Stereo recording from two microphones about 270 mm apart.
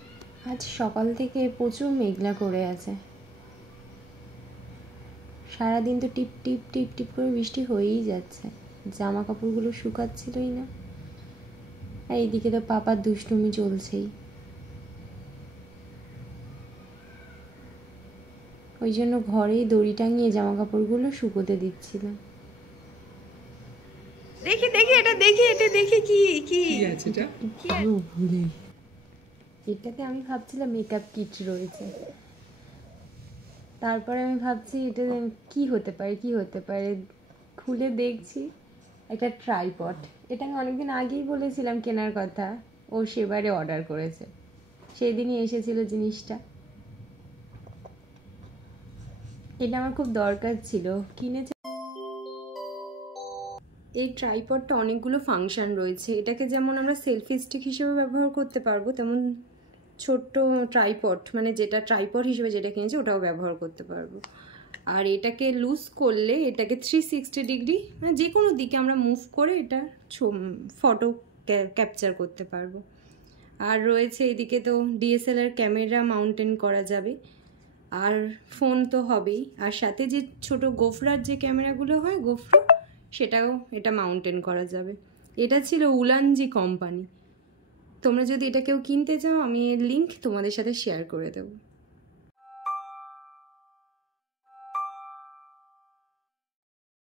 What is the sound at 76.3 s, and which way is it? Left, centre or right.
Speech, right.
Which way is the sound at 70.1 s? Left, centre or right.
Right.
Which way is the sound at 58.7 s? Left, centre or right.
Centre.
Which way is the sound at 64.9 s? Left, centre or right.
Centre.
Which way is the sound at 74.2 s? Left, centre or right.
Right.